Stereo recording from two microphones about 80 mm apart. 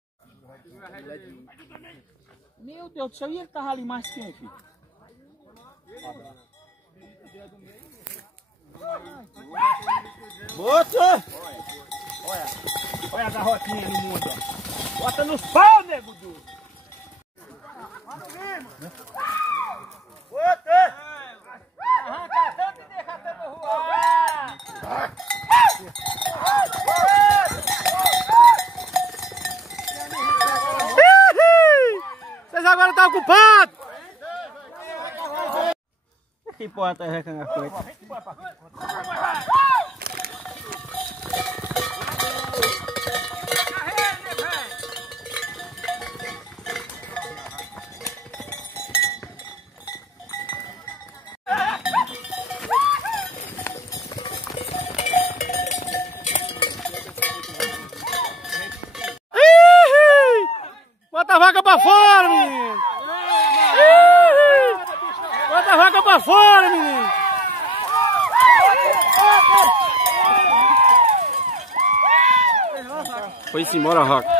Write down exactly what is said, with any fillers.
Meu Deus do céu, e ele tava ali mais quente? Bota! Olha, olha, olha a garrotinha no mundo, ó. Bota nos pau, nego duro! Bota! Arranca a tampa e deixa a tampa voar! Vocês agora estão ocupados! Que porra tá arrancando as coisas? Bota a vaca pra fora, menino! Bota a vaca pra fora, menino! Foi-se embora a vaca.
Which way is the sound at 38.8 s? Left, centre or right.
Centre.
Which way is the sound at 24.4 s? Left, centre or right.
Centre.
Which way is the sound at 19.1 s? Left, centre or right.
Left.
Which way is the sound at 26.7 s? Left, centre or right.
Centre.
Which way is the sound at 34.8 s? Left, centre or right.
Left.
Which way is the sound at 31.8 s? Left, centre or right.
Left.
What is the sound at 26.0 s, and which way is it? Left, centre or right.
Cowbell, centre.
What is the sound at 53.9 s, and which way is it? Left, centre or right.
Livestock, left.